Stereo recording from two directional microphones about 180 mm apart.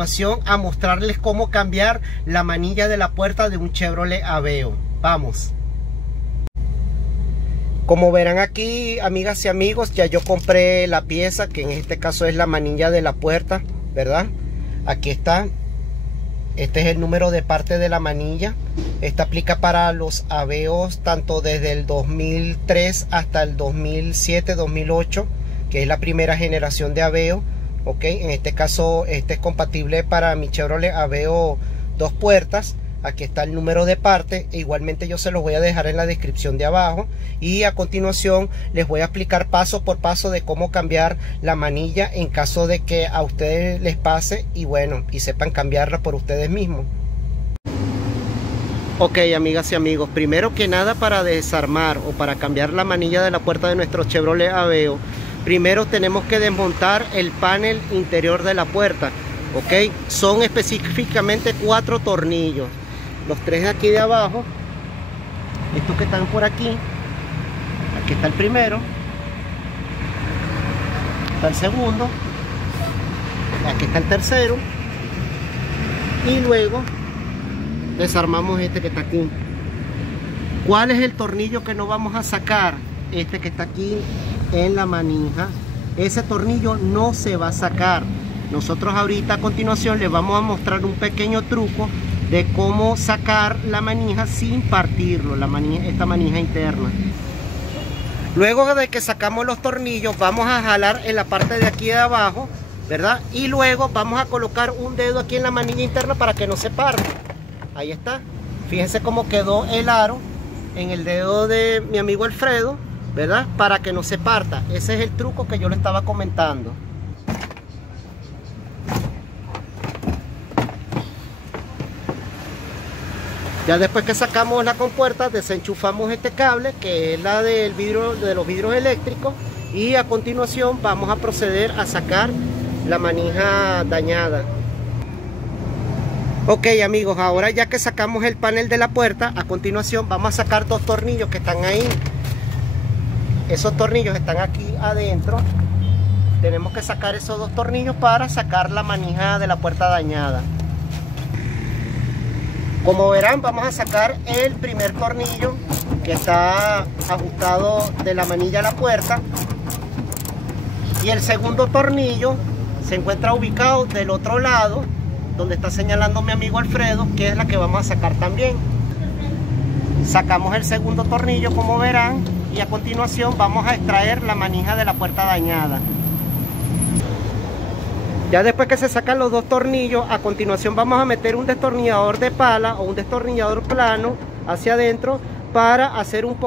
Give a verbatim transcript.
a mostrarles cómo cambiar la manilla de la puerta de un Chevrolet Aveo. Vamos. Como verán aquí, amigas y amigos, ya yo compré la pieza, que en este caso es la manilla de la puerta, ¿verdad? Aquí está. Este es el número de parte de la manilla. Esta aplica para los Aveos tanto desde el dos mil tres hasta el dos mil siete, dos mil ocho, que es la primera generación de Aveo. Ok, en este caso este es compatible para mi Chevrolet Aveo dos puertas. Aquí está el número de parte. E igualmente yo se los voy a dejar en la descripción de abajo. Y a continuación les voy a explicar paso por paso de cómo cambiar la manilla en caso de que a ustedes les pase y bueno, y sepan cambiarla por ustedes mismos. Ok, amigas y amigos, primero que nada, para desarmar o para cambiar la manilla de la puerta de nuestro Chevrolet Aveo, primero tenemos que desmontar el panel interior de la puerta. Ok, son específicamente cuatro tornillos. Los tres de aquí de abajo, estos que están por aquí. Aquí está el primero, está el segundo, aquí está el tercero, y luego desarmamos este que está aquí. ¿Cuál es el tornillo que no vamos a sacar? Este que está aquí en la manija. Ese tornillo no se va a sacar. Nosotros ahorita a continuación les vamos a mostrar un pequeño truco de cómo sacar la manija sin partirlo, la manija, esta manija interna. Luego de que sacamos los tornillos, vamos a jalar en la parte de aquí de abajo, ¿verdad? Y luego vamos a colocar un dedo aquí en la manilla interna para que no se parte. Ahí está. Fíjense cómo quedó el aro en el dedo de mi amigo Alfredo, ¿verdad? Para que no se parta. Ese es el truco que yo le estaba comentando. Ya después que sacamos la compuerta, desenchufamos este cable, que es la del vidrio, de los vidrios eléctricos, y a continuación vamos a proceder a sacar la manija dañada. Ok, amigos, ahora ya que sacamos el panel de la puerta, a continuación vamos a sacar dos tornillos que están ahí. Esos tornillos están aquí adentro. Tenemos que sacar esos dos tornillos para sacar la manija de la puerta dañada. Como verán, vamos a sacar el primer tornillo que está ajustado de la manilla a la puerta, y el segundo tornillo se encuentra ubicado del otro lado, donde está señalando mi amigo Alfredo, que es la que vamos a sacar también. Sacamos el segundo tornillo, como verán, y a continuación vamos a extraer la manija de la puerta dañada. Ya después que se sacan los dos tornillos, a continuación vamos a meter un destornillador de pala o un destornillador plano hacia adentro para hacer un poco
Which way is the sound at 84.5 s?
20° left (ahead or behind).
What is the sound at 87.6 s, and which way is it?
Speech, centre (ahead or behind).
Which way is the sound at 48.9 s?
5° left (ahead or behind).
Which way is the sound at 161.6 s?
Centre (ahead or behind).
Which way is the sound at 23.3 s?
10° left (ahead or behind).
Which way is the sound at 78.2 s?
10° right (ahead or behind).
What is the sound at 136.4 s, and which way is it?
Speech, 5° right (ahead or behind).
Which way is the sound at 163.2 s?
Centre (ahead or behind).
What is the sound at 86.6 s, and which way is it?
Speech, 20° left (ahead or behind).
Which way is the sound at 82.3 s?
5° right (ahead or behind).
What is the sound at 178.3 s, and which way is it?
Speech, centre (ahead or behind).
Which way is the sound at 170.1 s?
5° left (ahead or behind).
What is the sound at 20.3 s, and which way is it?
Speech, 5° left (ahead or behind).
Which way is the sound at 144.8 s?
20° left (ahead or behind).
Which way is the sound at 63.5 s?
Centre (ahead or behind).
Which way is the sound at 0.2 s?
5° left (ahead or behind).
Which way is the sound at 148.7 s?
Centre (ahead or behind).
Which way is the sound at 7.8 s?
10° left (ahead or behind).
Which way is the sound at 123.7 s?
5° right (ahead or behind).